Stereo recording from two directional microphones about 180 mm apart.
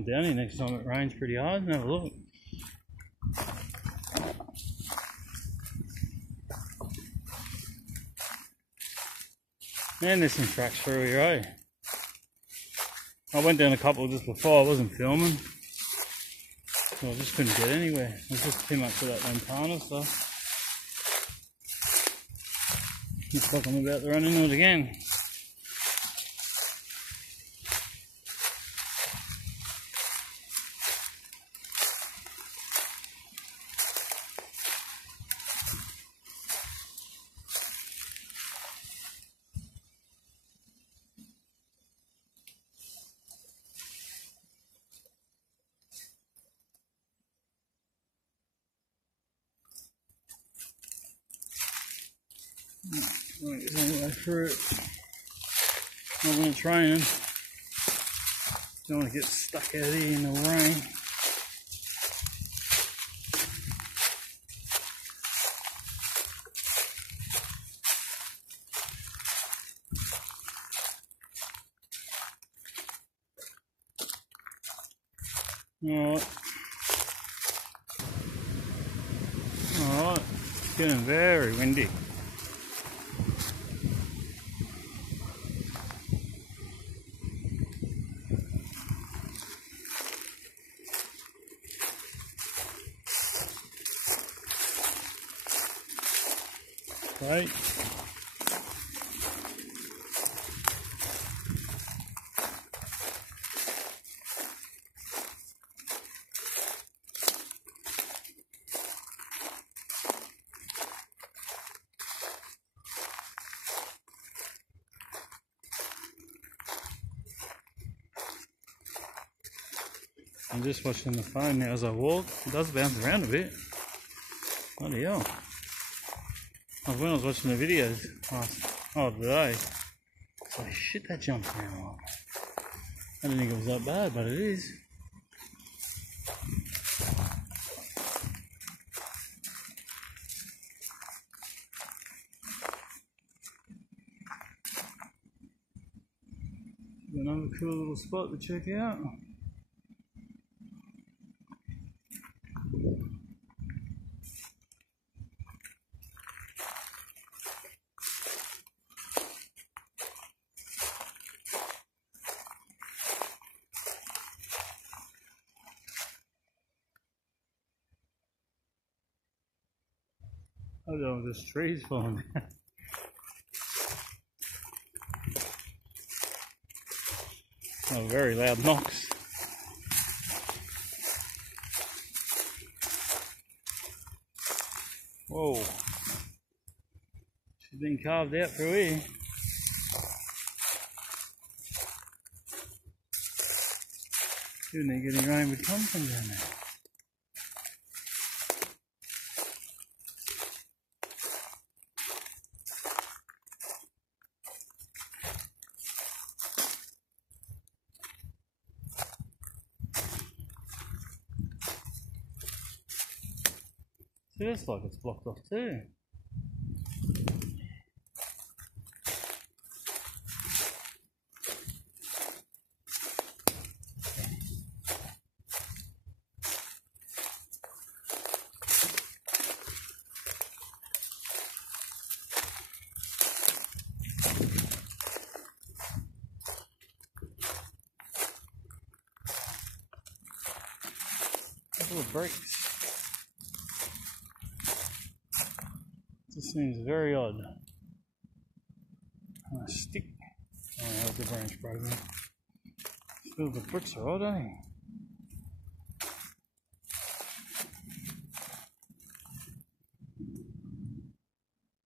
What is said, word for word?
Down here next time it rains pretty hard and have a look. And there's some tracks through here, eh? I went down a couple just before, I wasn't filming. So I just couldn't get anywhere. There's just too much of that lantana stuff. Looks like I'm about to run into it again. Right, get all the way through it. Not when it's raining. Don't want to get stuck out here in the rain. Alright. Alright. It's getting very windy. Right. I'm just watching the phone now as I walk. It does bounce around a bit. Bloody hell. Oh, when I was watching the videos last oh, today, it's like shit that jumps now. I didn't think it was that bad, but it is. Another cool little spot to check out. Oh no, there's trees falling down. Oh, very loud knocks. Whoa. She's been carved out through here. Didn't think any rain would come from down there. It looks like it's blocked off too. Couple of breaks. This seems very odd. On a stick. Oh, that's the branch broken. Still, the bricks are odd, eh?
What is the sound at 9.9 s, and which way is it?
Speech, 20° right (ahead or behind).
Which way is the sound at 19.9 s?
25° right (ahead or behind).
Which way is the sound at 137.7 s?
5° left (ahead or behind).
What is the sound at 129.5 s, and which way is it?
Speech, centre (ahead or behind).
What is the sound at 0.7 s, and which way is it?
Speech, 15° right (ahead or behind).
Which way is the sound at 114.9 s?
Centre (ahead or behind).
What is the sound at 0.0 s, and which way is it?
Speech, 30° right (ahead or behind).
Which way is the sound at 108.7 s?
15° left (ahead or behind).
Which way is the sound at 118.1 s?
Centre (ahead or behind).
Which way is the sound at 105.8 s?
5° left (ahead or behind).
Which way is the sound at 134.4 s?
10° right (ahead or behind).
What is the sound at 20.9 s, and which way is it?
Crunch, centre (ahead or behind).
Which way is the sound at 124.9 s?
15° right (ahead or behind).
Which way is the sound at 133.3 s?
20° right (ahead or behind).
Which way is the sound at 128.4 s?
5° left (ahead or behind).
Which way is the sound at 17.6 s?
10° right (ahead or behind).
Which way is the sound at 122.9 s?
20° right (ahead or behind).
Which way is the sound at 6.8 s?
30° left (ahead or behind).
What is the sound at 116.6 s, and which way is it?
Squish, centre (ahead or behind).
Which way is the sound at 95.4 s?
15° left (ahead or behind).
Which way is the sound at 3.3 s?
15° left (ahead or behind).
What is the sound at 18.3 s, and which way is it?
Speech, 10° left (ahead or behind).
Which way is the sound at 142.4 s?
5° left (ahead or behind).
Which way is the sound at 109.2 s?
5° left (ahead or behind).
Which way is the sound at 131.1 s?
20° right (ahead or behind).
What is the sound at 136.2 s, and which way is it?
Walk, centre (ahead or behind).